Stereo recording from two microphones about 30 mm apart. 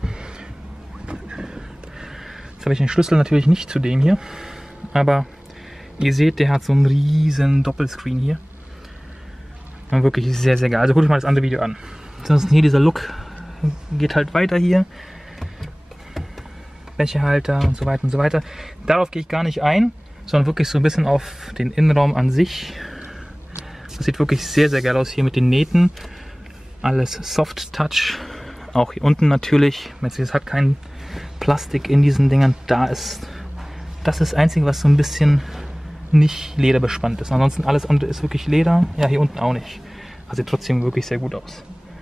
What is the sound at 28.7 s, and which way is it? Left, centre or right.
Speech, centre.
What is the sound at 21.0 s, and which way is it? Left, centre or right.
Speech, centre.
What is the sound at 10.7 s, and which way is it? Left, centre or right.
Speech, centre.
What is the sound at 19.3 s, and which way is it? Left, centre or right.
Speech, centre.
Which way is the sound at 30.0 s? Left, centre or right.
Centre.